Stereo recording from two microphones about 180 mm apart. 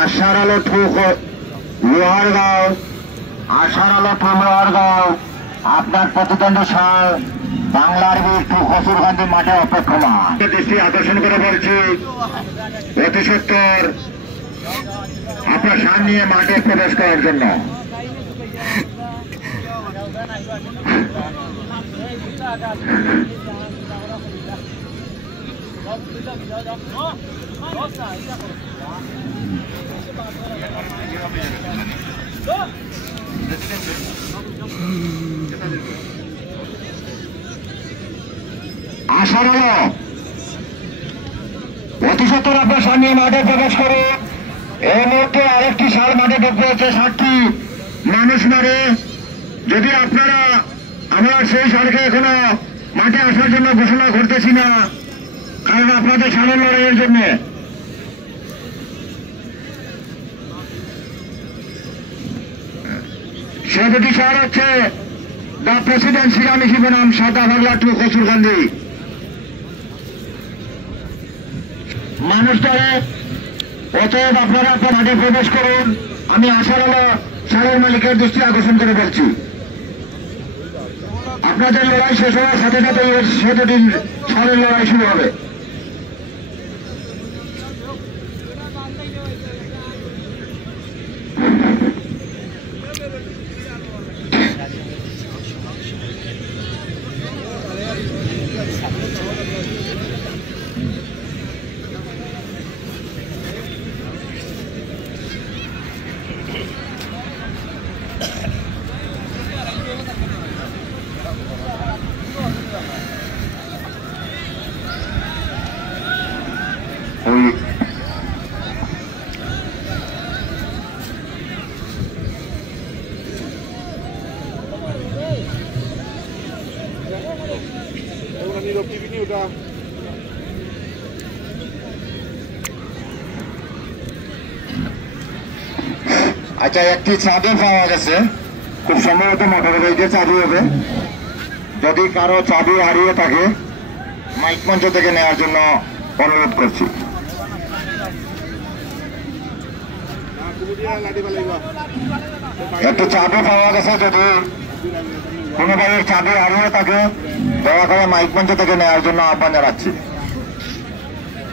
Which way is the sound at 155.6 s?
85° left.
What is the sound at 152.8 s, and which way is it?
Speech, 90° left.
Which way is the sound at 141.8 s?
75° left (ahead or behind).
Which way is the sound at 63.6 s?
65° left (ahead or behind).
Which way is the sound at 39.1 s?
55° left (ahead or behind).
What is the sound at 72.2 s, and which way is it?
A man's voice, 65° left (ahead or behind).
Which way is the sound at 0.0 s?
40° left (ahead or behind).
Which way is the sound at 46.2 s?
75° left (ahead or behind).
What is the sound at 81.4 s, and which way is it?
A man's voice, 70° left (ahead or behind).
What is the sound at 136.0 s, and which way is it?
A man's voice, 75° left (ahead or behind).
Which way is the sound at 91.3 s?
65° left (ahead or behind).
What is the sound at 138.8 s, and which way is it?
Speech, 75° left (ahead or behind).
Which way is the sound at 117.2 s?
70° left (ahead or behind).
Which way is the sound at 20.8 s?
70° left (ahead or behind).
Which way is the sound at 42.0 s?
65° left (ahead or behind).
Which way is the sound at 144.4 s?
90° left.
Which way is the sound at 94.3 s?
70° left (ahead or behind).